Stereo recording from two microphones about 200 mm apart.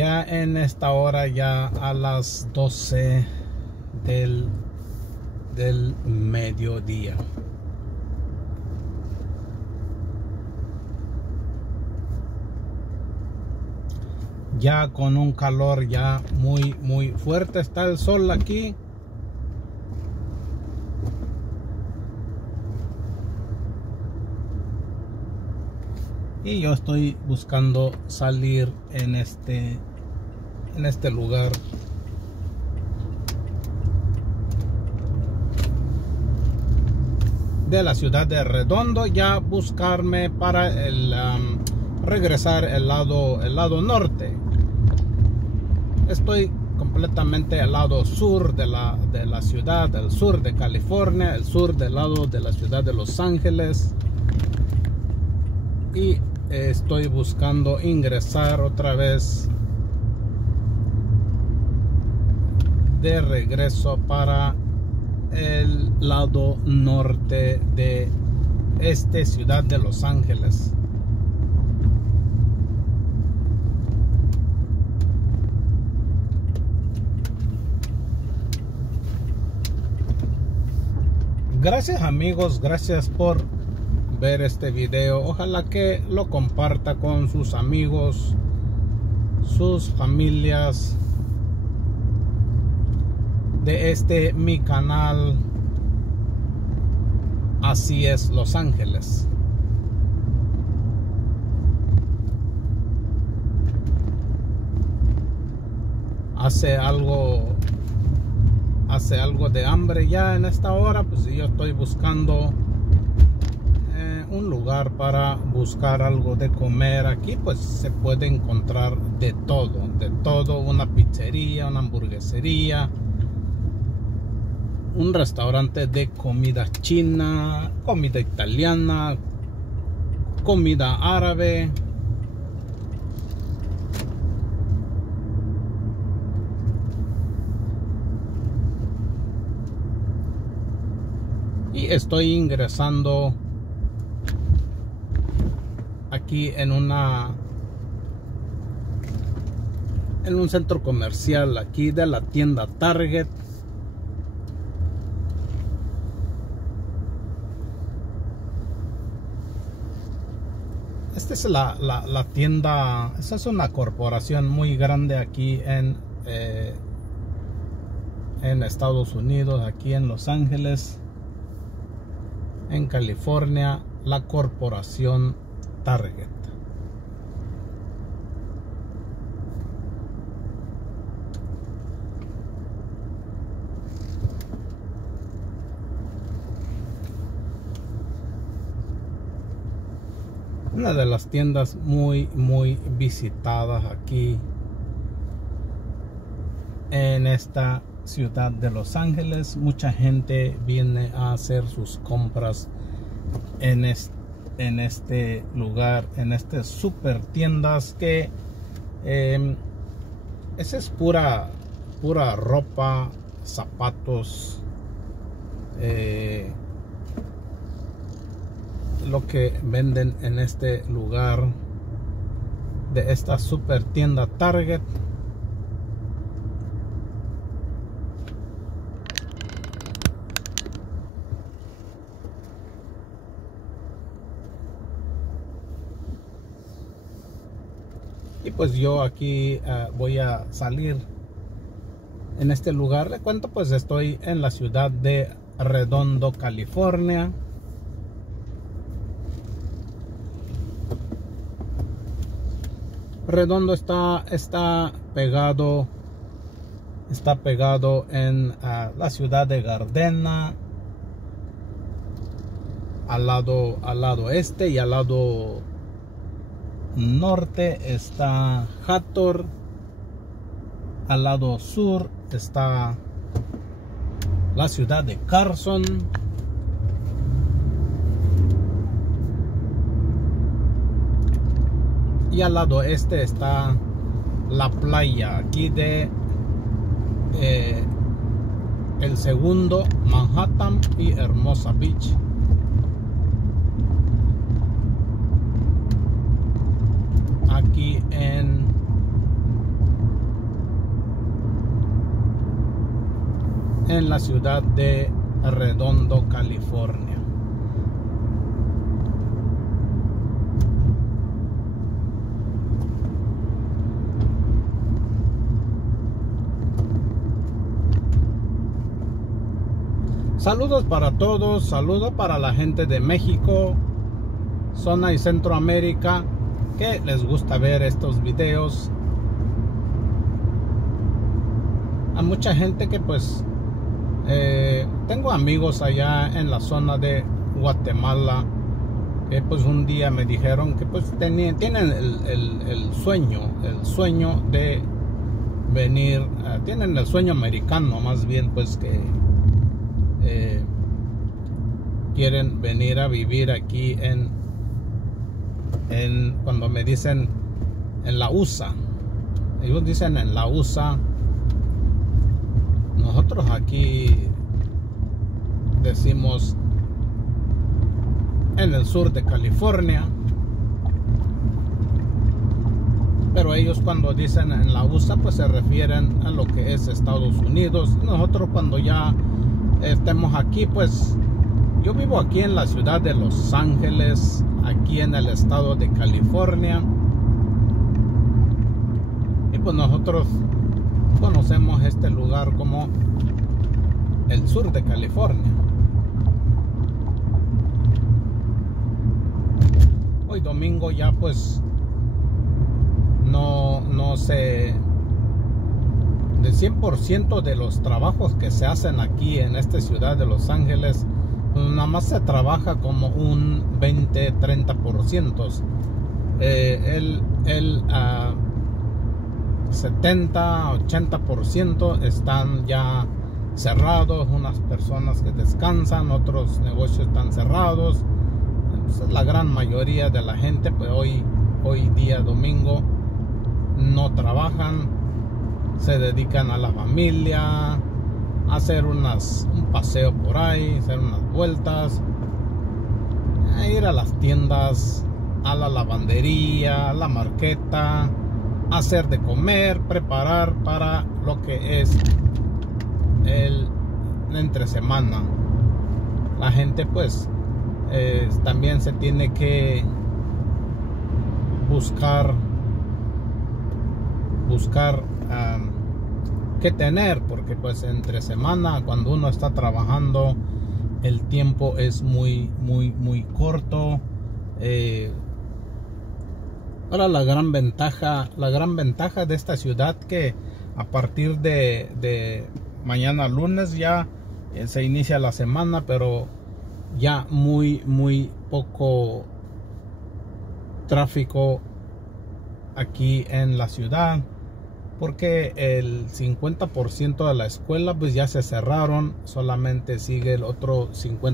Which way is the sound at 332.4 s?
30° left (ahead or behind).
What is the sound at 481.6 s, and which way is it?
Speech, 30° left (ahead or behind).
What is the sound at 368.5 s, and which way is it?
Speech, 30° left (ahead or behind).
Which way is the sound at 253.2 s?
25° left (ahead or behind).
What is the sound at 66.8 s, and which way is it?
Speech, 25° left (ahead or behind).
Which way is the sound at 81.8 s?
30° left (ahead or behind).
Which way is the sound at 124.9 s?
25° left (ahead or behind).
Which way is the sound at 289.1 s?
30° left (ahead or behind).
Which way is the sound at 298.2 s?
30° left (ahead or behind).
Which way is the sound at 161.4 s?
30° left (ahead or behind).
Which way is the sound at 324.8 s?
30° left (ahead or behind).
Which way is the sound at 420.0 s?
30° left (ahead or behind).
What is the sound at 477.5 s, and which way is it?
Speech, 25° left (ahead or behind).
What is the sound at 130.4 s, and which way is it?
Speech, 25° left (ahead or behind).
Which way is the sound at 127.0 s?
30° left (ahead or behind).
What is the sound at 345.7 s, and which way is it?
Speech, 30° left (ahead or behind).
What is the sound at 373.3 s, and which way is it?
Speech, 30° left (ahead or behind).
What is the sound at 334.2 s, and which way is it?
Speech, 30° left (ahead or behind).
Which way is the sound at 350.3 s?
30° left (ahead or behind).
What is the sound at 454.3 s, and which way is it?
Speech, 30° left (ahead or behind).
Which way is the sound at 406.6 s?
30° left (ahead or behind).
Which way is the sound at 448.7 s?
30° left (ahead or behind).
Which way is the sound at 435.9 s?
30° left (ahead or behind).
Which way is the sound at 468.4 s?
30° left (ahead or behind).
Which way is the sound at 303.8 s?
25° left (ahead or behind).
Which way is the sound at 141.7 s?
30° left (ahead or behind).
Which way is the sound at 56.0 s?
25° left (ahead or behind).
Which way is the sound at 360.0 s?
30° left (ahead or behind).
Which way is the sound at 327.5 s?
30° left (ahead or behind).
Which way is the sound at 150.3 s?
25° left (ahead or behind).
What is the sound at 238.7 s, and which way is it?
Speech, 25° left (ahead or behind).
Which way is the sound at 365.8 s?
30° left (ahead or behind).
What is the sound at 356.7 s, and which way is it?
Speech, 30° left (ahead or behind).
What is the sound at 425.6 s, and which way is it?
Speech, 30° left (ahead or behind).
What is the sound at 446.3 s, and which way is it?
Speech, 30° left (ahead or behind).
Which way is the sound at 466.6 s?
30° left (ahead or behind).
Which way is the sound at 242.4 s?
30° left (ahead or behind).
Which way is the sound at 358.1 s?
30° left (ahead or behind).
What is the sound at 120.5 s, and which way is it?
Speech, 30° left (ahead or behind).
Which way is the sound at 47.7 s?
30° left (ahead or behind).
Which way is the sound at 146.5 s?
30° left (ahead or behind).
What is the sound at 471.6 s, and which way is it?
Speech, 25° left (ahead or behind).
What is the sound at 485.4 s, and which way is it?
Speech, 25° left (ahead or behind).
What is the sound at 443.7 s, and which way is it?
Speech, 30° left (ahead or behind).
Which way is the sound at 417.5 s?
30° left (ahead or behind).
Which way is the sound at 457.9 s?
30° left (ahead or behind).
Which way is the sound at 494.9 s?
25° left (ahead or behind).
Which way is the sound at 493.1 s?
30° left (ahead or behind).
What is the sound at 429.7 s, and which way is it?
Speech, 30° left (ahead or behind).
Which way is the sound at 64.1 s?
30° left (ahead or behind).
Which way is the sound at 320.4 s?
30° left (ahead or behind).